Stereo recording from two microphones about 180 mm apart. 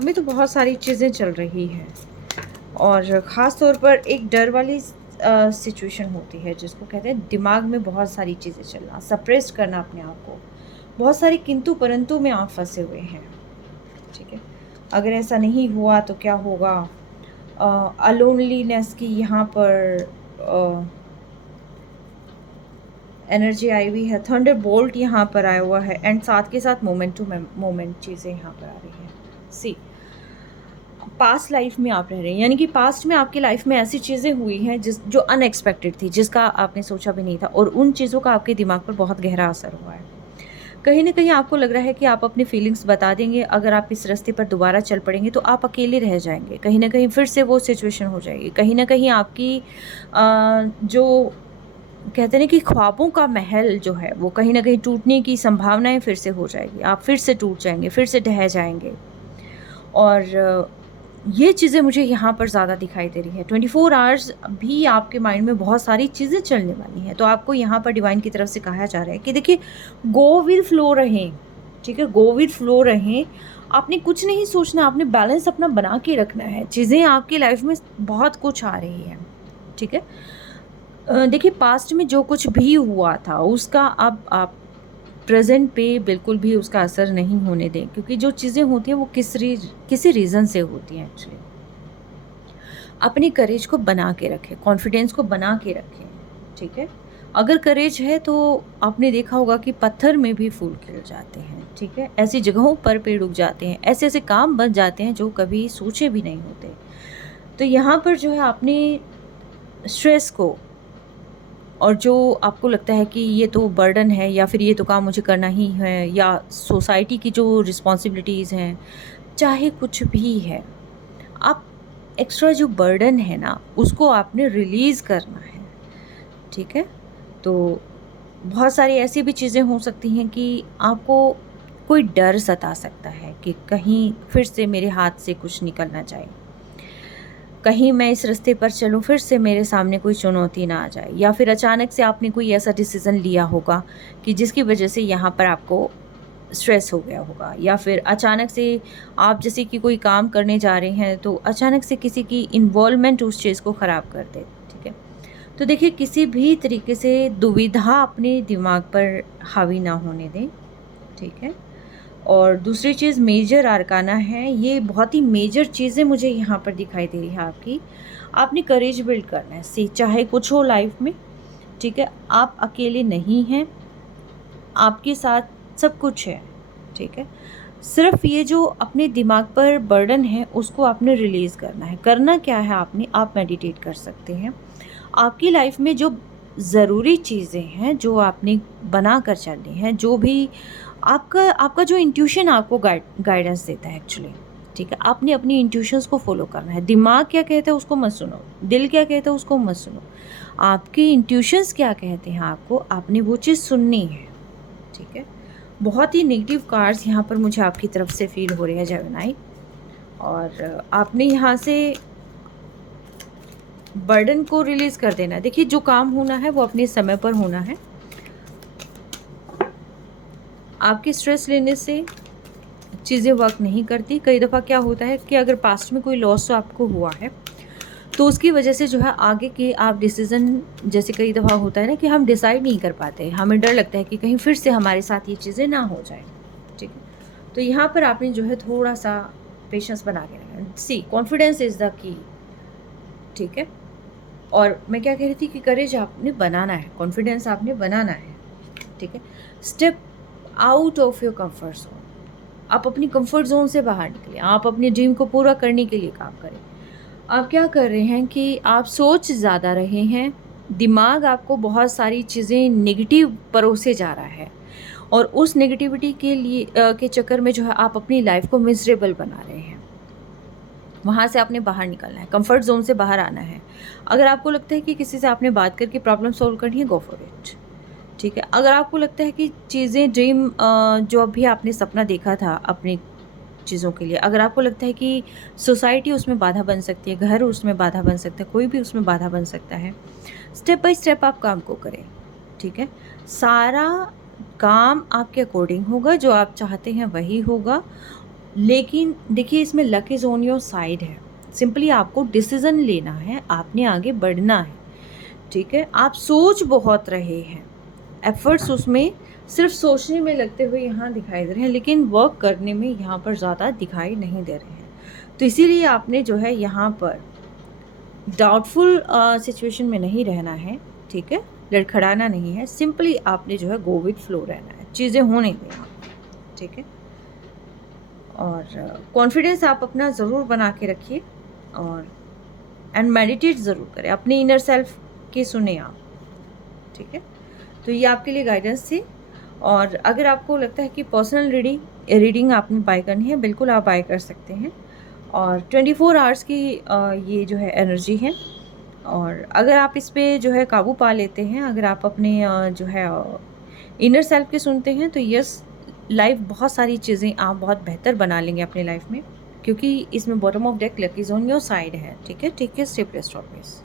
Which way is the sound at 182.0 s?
45° right (ahead or behind).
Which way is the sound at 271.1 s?
60° right (ahead or behind).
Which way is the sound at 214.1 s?
60° right (ahead or behind).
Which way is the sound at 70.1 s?
45° right (ahead or behind).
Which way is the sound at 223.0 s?
60° right (ahead or behind).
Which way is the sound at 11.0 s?
75° right (ahead or behind).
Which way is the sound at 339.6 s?
60° right (ahead or behind).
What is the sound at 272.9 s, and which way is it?
Speech, 55° right (ahead or behind).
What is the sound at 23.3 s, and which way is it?
A woman's voice, 65° right (ahead or behind).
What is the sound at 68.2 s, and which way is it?
Speech, 65° right (ahead or behind).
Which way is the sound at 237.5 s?
60° right (ahead or behind).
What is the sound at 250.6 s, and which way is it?
A woman's voice, 50° right (ahead or behind).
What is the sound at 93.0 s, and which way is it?
A woman's voice, 60° right (ahead or behind).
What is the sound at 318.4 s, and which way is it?
Speech, 50° right (ahead or behind).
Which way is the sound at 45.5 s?
65° right (ahead or behind).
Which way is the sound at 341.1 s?
60° right (ahead or behind).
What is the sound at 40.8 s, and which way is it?
A woman's voice, 70° right (ahead or behind).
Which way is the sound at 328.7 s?
60° right (ahead or behind).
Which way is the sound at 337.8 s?
50° right (ahead or behind).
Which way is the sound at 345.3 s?
70° right (ahead or behind).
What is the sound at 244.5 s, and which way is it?
A woman's voice, 60° right (ahead or behind).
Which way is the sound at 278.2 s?
65° right (ahead or behind).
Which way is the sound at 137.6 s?
70° right (ahead or behind).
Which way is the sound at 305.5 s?
55° right (ahead or behind).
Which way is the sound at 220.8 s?
60° right (ahead or behind).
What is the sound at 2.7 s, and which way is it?
A woman's voice, 75° right (ahead or behind).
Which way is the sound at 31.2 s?
45° right (ahead or behind).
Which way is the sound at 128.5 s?
70° right (ahead or behind).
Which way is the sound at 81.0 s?
75° right (ahead or behind).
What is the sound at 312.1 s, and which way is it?
A woman's voice, 40° right (ahead or behind).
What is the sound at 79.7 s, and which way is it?
A woman's voice, 70° right (ahead or behind).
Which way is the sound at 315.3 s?
60° right (ahead or behind).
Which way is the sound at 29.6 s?
35° right (ahead or behind).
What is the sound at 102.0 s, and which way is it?
Speech, 70° right (ahead or behind).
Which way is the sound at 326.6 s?
65° right (ahead or behind).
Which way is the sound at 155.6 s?
70° right (ahead or behind).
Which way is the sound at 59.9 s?
70° right (ahead or behind).